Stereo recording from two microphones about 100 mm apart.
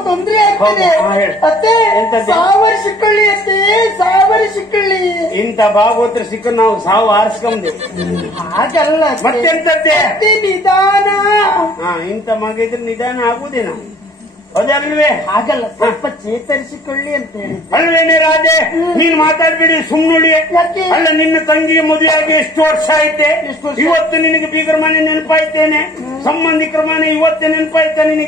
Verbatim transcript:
ತೊಂದ್ರೆ ಆಗ್ತದೆ. ಅತ್ತೆ ಸಾವಿರ ಸಿಕ್ಕಳ್ಳಿ ಅತ್ತೆ, ಸಾವಿರ ಸಿಕ್ಕಳ್ಳಿ. ಇಂತ ಭಾಗವತ್ರ ಸಿಕ್ಕ ನಾವು ಸಾವು ಆರಿಸ್ಕೊಂಡ್ವಿ. ಹಾಗಲ್ಲ ಮತ್ತೆಂತದ್ದೆ ನಿಧಾನ. ಹಾ ಇಂತ ಮಗಿದ್ರೆ ನಿಧಾನ ಆಗುದೇನ? ಹೌದಲ್ವೇ? ಹಾಗಲ್ಲ, ಸ್ವಲ್ಪ ಚೇತರಿಸಿಕೊಳ್ಳಿ ಅಂತ ಹೇಳಿ. ಅಲ್ವೇನೆ ರಾಜೆ, ನೀನ್ ಮಾತಾಡ್ಬೇಡಿ ಸುಮ್ನುಳಿ. ಅಲ್ಲ ನಿನ್ನ ತಂಗಿಗೆ ಮದುವೆಯಾಗಿ ಎಷ್ಟು ವರ್ಷ ಐತೆ? ಇವತ್ತು ನಿನಗೆ ಬೀಗರ ಮನೆ ನೆನಪಾಯ್ತೇನೆ, ಸಂಬಂಧಿಕರ ಮನೆ ಇವತ್ತೇ ನೆನಪಾಯ್ತ ನಿನಗೆ?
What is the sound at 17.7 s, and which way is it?
A man's voice, 40° left (ahead or behind).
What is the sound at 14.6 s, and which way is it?
A man's voice, 40° left (ahead or behind).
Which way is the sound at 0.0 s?
40° left (ahead or behind).